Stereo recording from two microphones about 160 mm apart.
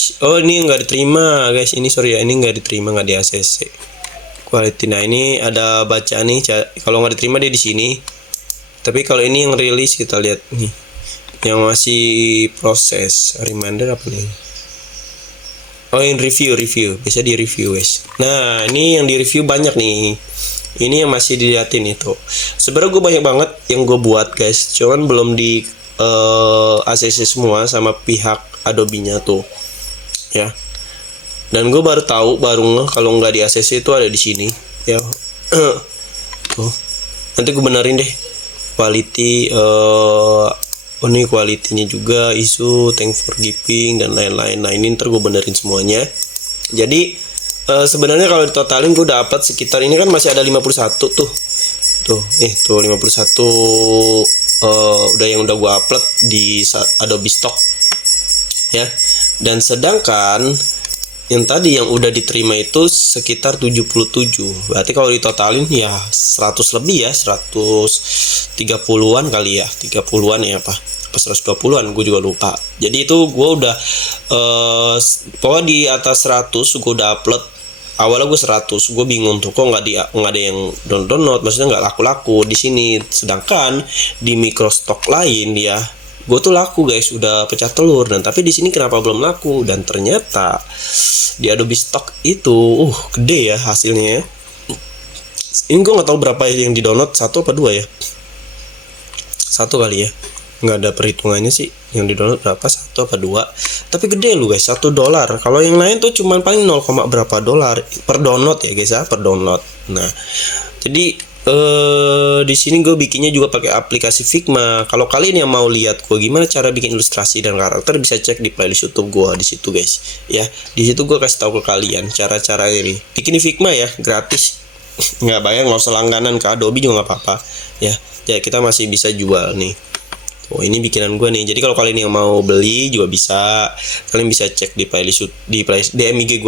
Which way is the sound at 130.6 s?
20° right (ahead or behind).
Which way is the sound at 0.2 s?
30° right (ahead or behind).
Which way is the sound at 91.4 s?
40° right (ahead or behind).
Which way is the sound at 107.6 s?
40° right (ahead or behind).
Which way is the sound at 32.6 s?
25° right (ahead or behind).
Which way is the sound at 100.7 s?
30° right (ahead or behind).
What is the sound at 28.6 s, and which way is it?
Mantra, 35° right (ahead or behind).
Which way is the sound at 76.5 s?
40° right (ahead or behind).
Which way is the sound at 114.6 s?
30° right (ahead or behind).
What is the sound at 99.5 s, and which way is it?
Mantra, 40° right (ahead or behind).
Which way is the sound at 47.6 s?
30° right (ahead or behind).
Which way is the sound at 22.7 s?
35° right (ahead or behind).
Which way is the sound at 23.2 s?
25° right (ahead or behind).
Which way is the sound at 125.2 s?
45° right (ahead or behind).